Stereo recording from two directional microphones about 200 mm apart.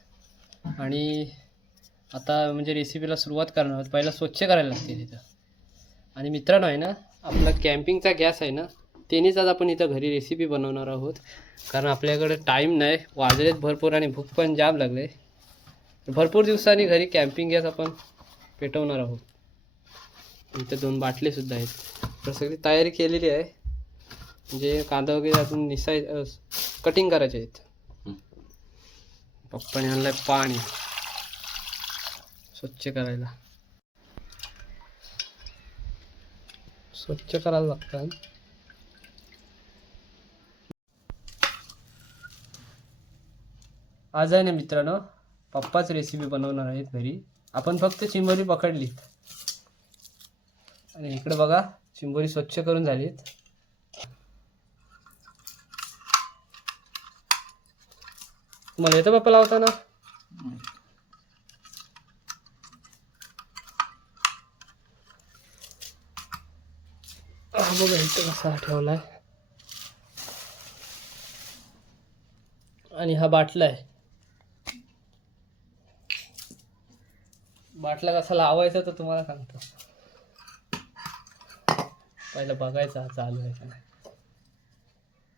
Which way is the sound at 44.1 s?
20° right (ahead or behind).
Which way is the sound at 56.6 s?
25° right (ahead or behind).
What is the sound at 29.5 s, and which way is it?
Water, centre (ahead or behind).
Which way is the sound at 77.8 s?
35° right (ahead or behind).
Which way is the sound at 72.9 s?
25° right (ahead or behind).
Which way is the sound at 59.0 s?
30° right (ahead or behind).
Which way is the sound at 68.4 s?
30° right (ahead or behind).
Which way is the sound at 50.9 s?
20° right (ahead or behind).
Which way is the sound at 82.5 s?
50° right (ahead or behind).